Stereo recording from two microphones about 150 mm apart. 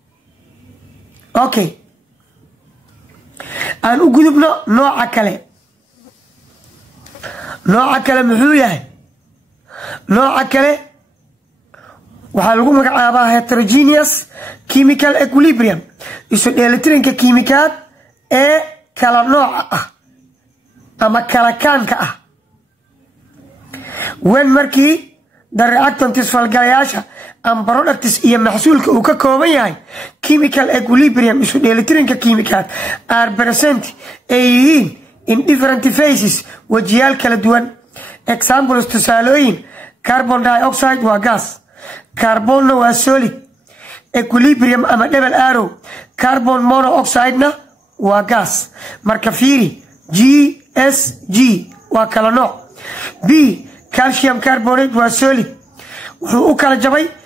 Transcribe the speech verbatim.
اوكي aan u gudubno nooca kale nooca kale muxuu yahay nooca kale waxa lagu magacaabaa heterogeneous chemical equilibrium isu dheelitiranka kiimikaad ee kala nooc ah ama kala kaanka ah when markii the reactants falgalayaasha and products iyo maxsuulka uu ka kooban yahay chemical equilibrium isu dheelitiranka kiimikaad are present ay in different phases wajiyaal kala duwan examples tusaalooyin carbon dioxide waa gas carbon waa solid equilibrium ama double arrow carbon monoxide na waa gas marka fiiri G S G waa kala nooc B calcium carbonate waa solid wuxuu u kala jabay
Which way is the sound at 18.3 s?
15° left (ahead or behind).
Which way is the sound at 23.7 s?
15° left (ahead or behind).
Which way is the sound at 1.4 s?
15° left (ahead or behind).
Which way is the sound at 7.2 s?
5° left (ahead or behind).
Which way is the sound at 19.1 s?
20° left (ahead or behind).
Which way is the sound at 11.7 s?
5° left (ahead or behind).